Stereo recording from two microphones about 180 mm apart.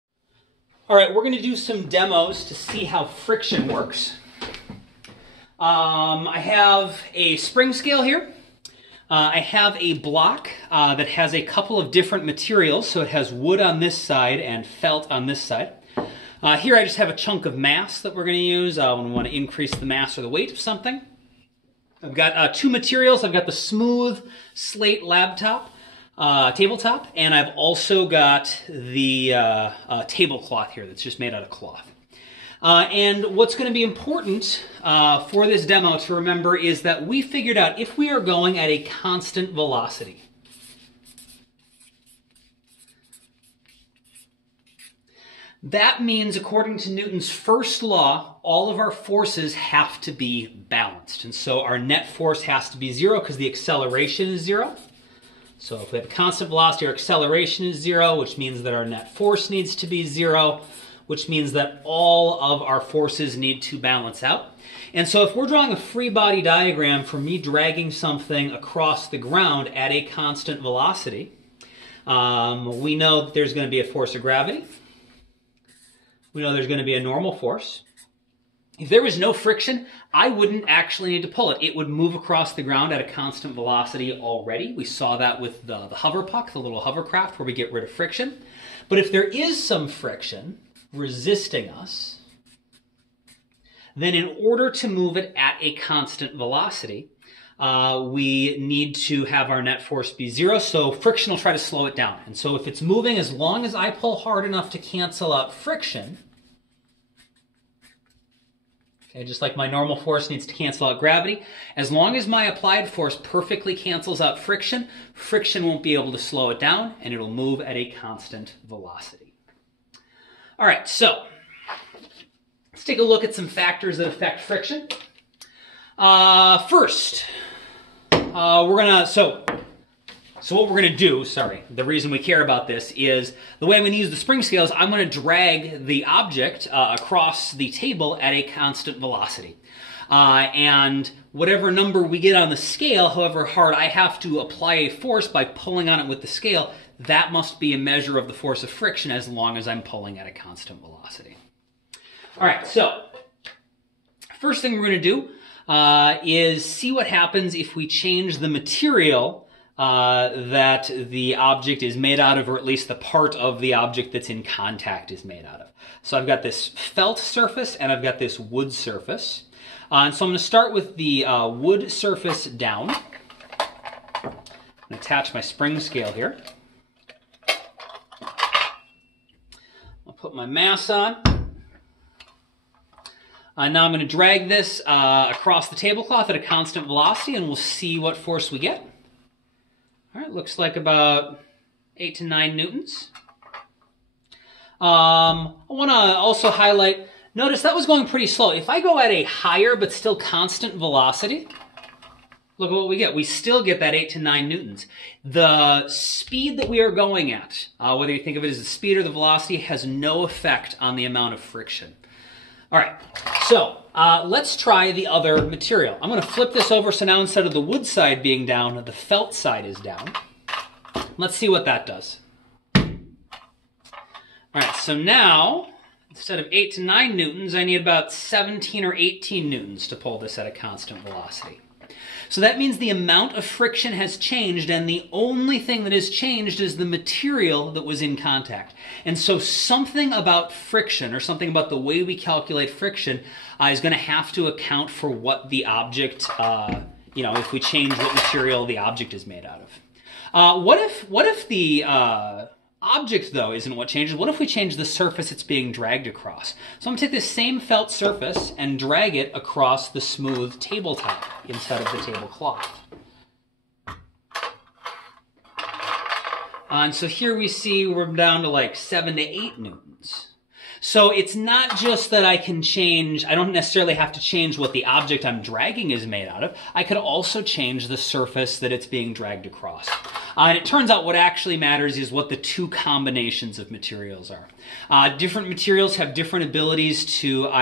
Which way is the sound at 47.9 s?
55° left (ahead or behind).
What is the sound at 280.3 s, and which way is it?
Speech, 30° left (ahead or behind).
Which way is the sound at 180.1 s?
30° left (ahead or behind).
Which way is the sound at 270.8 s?
45° left (ahead or behind).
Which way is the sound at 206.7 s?
55° left (ahead or behind).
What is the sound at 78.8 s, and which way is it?
A man's voice, 40° left (ahead or behind).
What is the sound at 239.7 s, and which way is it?
Speech, 50° left (ahead or behind).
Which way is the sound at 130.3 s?
55° left (ahead or behind).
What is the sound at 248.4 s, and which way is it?
Speech, 45° left (ahead or behind).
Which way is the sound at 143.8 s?
55° left (ahead or behind).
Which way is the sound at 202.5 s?
45° left (ahead or behind).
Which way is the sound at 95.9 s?
55° left (ahead or behind).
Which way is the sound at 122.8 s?
55° left (ahead or behind).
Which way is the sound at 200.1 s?
25° left (ahead or behind).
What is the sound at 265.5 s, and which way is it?
Coin, 5° right (ahead or behind).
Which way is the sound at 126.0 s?
55° left (ahead or behind).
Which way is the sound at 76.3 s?
35° left (ahead or behind).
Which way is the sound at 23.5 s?
25° left (ahead or behind).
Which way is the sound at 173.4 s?
5° left (ahead or behind).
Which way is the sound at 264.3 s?
Centre (ahead or behind).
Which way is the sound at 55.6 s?
30° left (ahead or behind).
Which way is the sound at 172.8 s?
10° right (ahead or behind).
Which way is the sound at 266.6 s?
50° left (ahead or behind).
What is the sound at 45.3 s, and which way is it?
Speech, 45° left (ahead or behind).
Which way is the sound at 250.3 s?
45° left (ahead or behind).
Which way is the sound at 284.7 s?
45° left (ahead or behind).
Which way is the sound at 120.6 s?
50° left (ahead or behind).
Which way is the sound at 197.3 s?
10° left (ahead or behind).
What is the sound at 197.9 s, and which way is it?
Speech, 35° left (ahead or behind).